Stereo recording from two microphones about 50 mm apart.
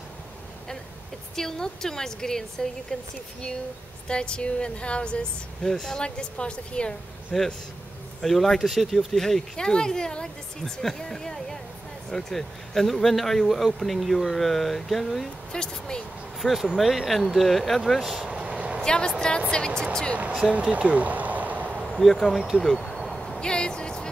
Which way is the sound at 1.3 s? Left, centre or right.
Centre.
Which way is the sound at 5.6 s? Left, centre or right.
Centre.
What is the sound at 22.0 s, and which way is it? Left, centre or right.
Speech, centre.